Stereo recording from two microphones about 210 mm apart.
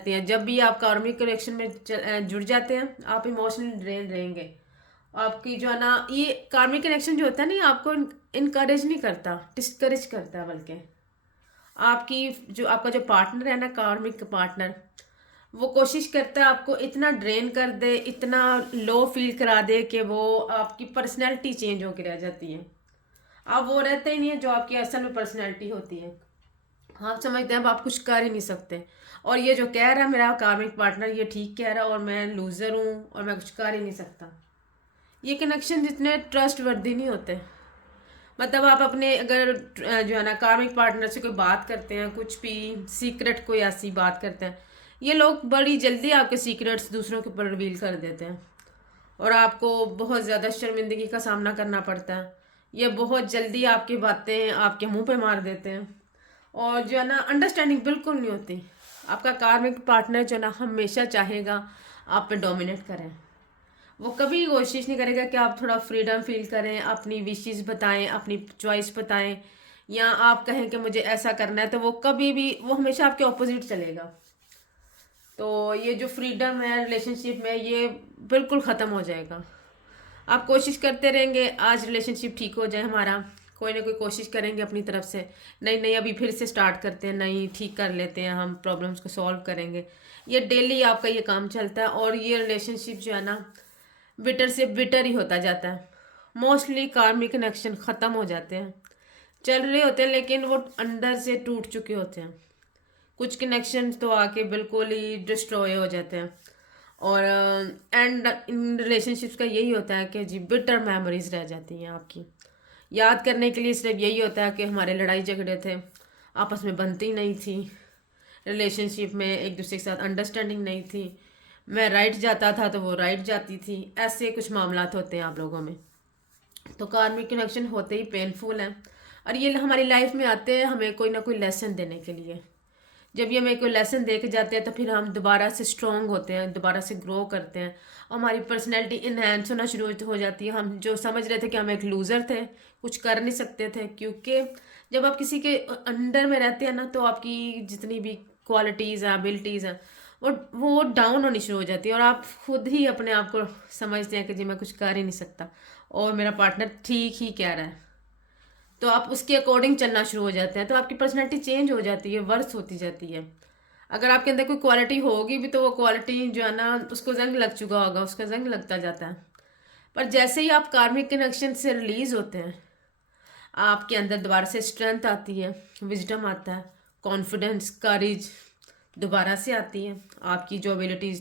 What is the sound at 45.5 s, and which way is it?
Speech, 40° right (ahead or behind).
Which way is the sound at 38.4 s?
45° right (ahead or behind).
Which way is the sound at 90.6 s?
40° right (ahead or behind).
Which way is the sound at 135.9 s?
45° right (ahead or behind).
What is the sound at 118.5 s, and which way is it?
Speech, 40° right (ahead or behind).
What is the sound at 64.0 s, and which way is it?
Speech, 45° right (ahead or behind).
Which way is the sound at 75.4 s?
50° right (ahead or behind).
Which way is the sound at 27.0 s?
55° right (ahead or behind).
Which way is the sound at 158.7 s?
45° right (ahead or behind).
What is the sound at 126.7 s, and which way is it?
Speech, 45° right (ahead or behind).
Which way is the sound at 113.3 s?
35° right (ahead or behind).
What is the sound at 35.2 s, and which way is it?
A woman's voice, 45° right (ahead or behind).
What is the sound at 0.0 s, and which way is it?
Speech, 45° right (ahead or behind).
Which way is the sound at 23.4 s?
50° right (ahead or behind).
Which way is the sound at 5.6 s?
50° right (ahead or behind).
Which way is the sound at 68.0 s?
40° right (ahead or behind).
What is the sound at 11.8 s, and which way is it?
Speech, 45° right (ahead or behind).